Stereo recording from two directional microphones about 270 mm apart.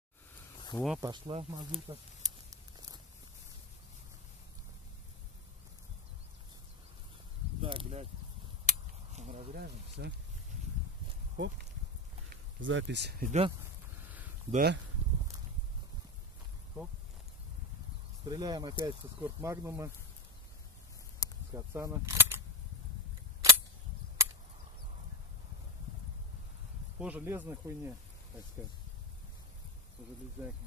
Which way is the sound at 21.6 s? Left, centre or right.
Centre.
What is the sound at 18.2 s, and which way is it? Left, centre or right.
Speech, centre.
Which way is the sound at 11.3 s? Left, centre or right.
Right.